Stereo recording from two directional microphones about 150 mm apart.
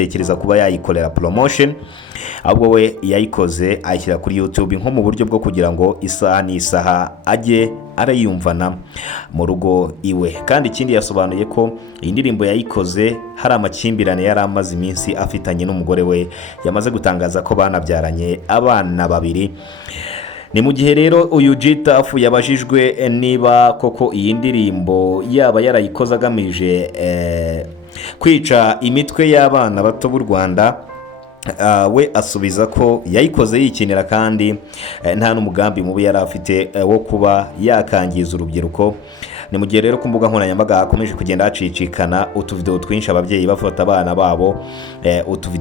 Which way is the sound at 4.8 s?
35° left (ahead or behind).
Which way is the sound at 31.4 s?
60° left (ahead or behind).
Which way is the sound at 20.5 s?
40° left (ahead or behind).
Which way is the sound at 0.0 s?
55° left (ahead or behind).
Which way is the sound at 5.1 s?
55° left (ahead or behind).